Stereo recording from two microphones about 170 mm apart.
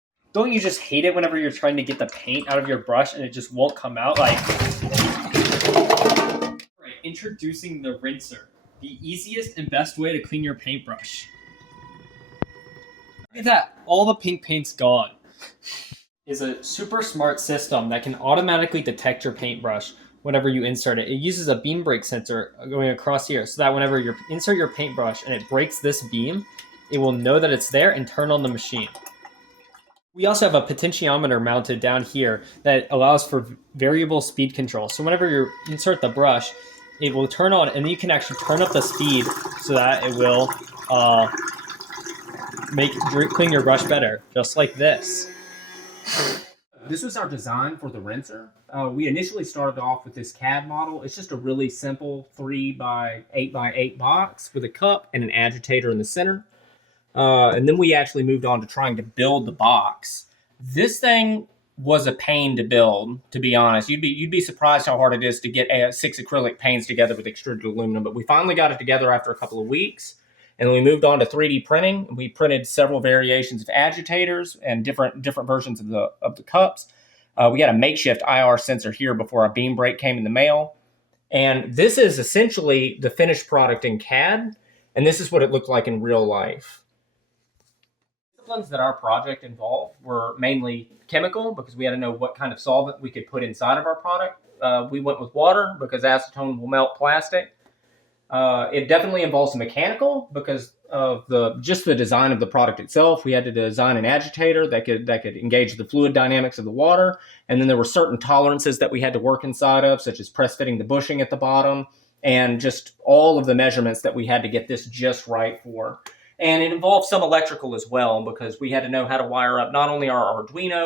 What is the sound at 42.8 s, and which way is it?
Speech, 35° right (ahead or behind).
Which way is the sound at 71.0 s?
35° left (ahead or behind).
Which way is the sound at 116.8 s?
Centre (ahead or behind).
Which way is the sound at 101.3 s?
30° left (ahead or behind).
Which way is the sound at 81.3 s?
30° left (ahead or behind).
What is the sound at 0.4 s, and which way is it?
Speech, 10° right (ahead or behind).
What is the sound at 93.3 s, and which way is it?
Speech, centre (ahead or behind).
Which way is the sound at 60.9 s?
35° left (ahead or behind).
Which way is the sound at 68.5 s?
65° left (ahead or behind).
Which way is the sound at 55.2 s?
45° left (ahead or behind).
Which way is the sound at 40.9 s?
35° right (ahead or behind).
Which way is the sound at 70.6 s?
50° left (ahead or behind).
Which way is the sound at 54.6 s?
70° left (ahead or behind).